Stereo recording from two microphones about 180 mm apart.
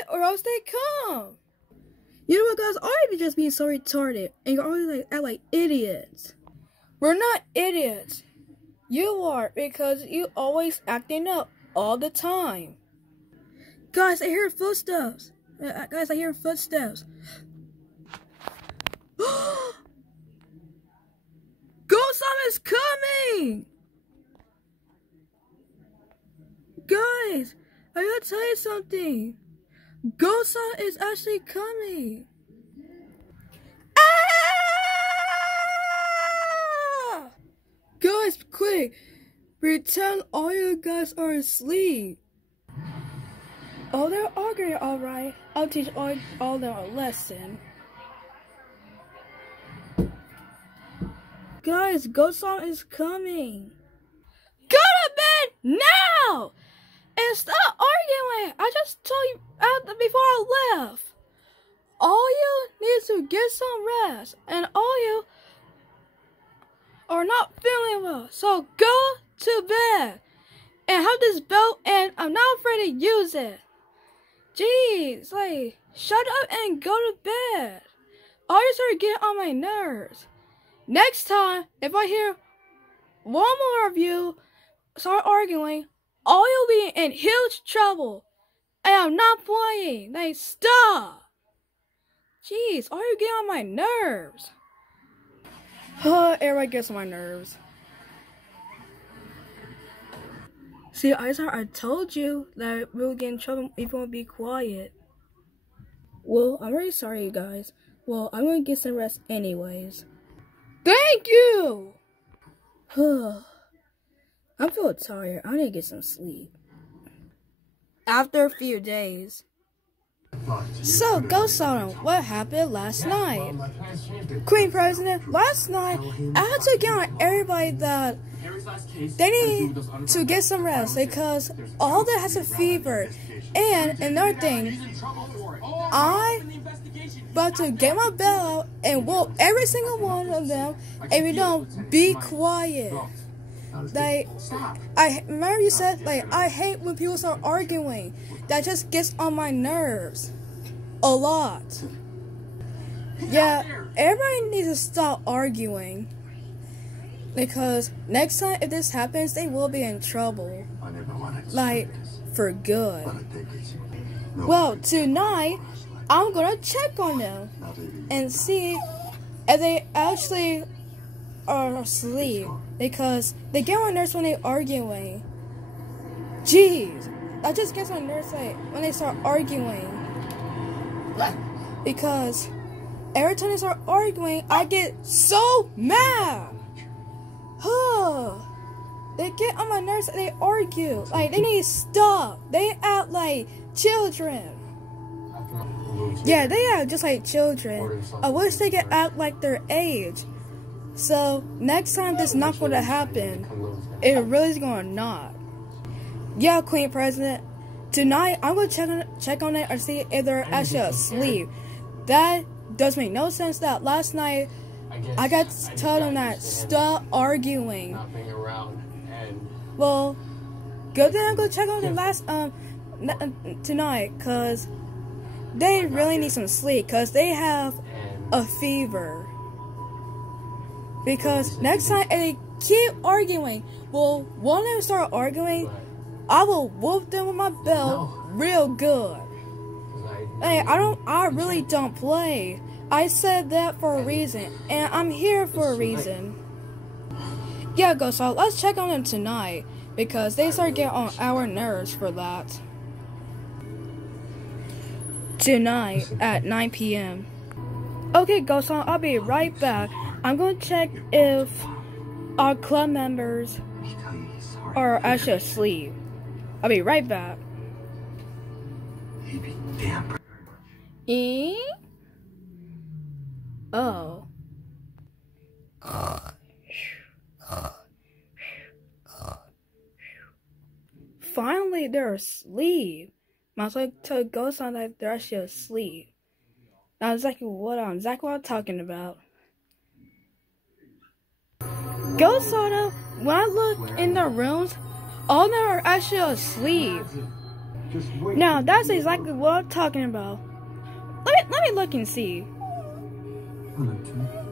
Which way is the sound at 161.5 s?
15° right (ahead or behind).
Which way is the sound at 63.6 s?
5° right (ahead or behind).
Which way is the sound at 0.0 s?
5° left (ahead or behind).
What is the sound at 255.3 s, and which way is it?
Speech, 5° right (ahead or behind).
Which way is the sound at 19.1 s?
Centre (ahead or behind).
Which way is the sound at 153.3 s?
15° right (ahead or behind).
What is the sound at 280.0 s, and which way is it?
Owl, 5° right (ahead or behind).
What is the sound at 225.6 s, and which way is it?
A woman's voice, 10° right (ahead or behind).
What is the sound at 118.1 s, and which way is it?
Speech, 20° left (ahead or behind).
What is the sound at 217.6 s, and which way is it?
A woman's voice, 5° right (ahead or behind).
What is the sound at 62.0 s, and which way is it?
Speech, 25° right (ahead or behind).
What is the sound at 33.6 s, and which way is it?
Music, centre (ahead or behind).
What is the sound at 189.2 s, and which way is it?
A woman's voice, 15° right (ahead or behind).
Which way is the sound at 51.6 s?
5° left (ahead or behind).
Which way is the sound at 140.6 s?
5° right (ahead or behind).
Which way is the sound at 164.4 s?
15° right (ahead or behind).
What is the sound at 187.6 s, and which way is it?
Music, 15° right (ahead or behind).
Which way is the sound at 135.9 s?
10° right (ahead or behind).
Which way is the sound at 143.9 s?
15° right (ahead or behind).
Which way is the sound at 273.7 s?
20° right (ahead or behind).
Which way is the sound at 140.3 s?
5° left (ahead or behind).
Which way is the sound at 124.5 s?
15° right (ahead or behind).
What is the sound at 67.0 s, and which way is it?
A woman's voice, centre (ahead or behind).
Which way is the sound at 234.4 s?
20° right (ahead or behind).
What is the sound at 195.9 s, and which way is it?
A woman's voice, 15° right (ahead or behind).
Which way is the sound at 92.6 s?
Centre (ahead or behind).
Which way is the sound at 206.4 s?
10° right (ahead or behind).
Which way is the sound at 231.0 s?
15° right (ahead or behind).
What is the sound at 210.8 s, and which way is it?
A woman's voice, 15° right (ahead or behind).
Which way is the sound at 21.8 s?
Centre (ahead or behind).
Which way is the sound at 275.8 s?
5° right (ahead or behind).